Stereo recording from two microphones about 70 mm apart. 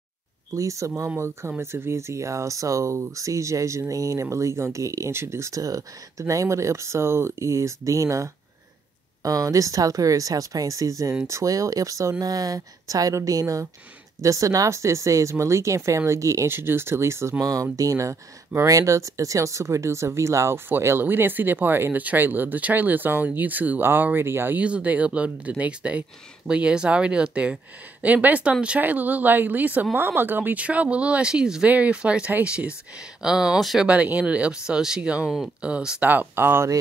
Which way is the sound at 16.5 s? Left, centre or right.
Right.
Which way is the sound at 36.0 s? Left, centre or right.
Right.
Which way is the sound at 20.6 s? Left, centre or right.
Right.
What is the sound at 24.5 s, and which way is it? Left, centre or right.
Speech, centre.